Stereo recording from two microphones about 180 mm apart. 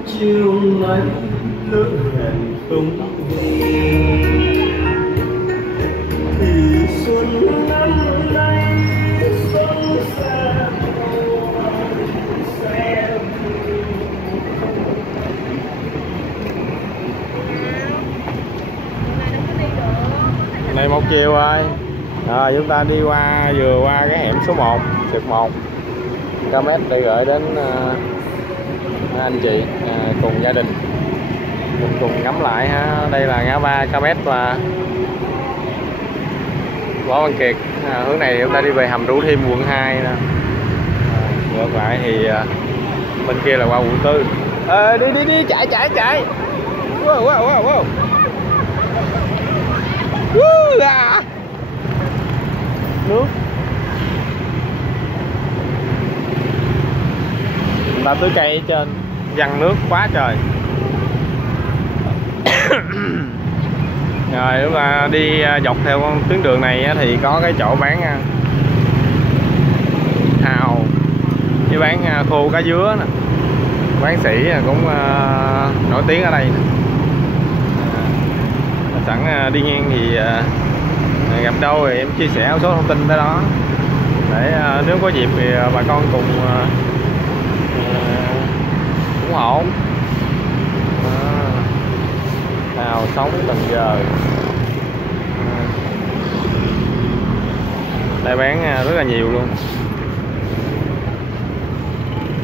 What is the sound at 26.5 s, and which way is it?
Speech, 25° left (ahead or behind).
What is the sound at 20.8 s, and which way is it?
Speech, 30° left (ahead or behind).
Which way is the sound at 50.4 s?
25° left (ahead or behind).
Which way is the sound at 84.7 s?
Centre (ahead or behind).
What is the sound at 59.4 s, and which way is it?
Speech, 5° left (ahead or behind).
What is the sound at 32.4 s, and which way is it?
Speech, 15° left (ahead or behind).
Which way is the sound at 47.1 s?
25° left (ahead or behind).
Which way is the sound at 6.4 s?
60° left (ahead or behind).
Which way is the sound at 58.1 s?
25° left (ahead or behind).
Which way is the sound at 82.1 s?
10° left (ahead or behind).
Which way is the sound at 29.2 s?
25° left (ahead or behind).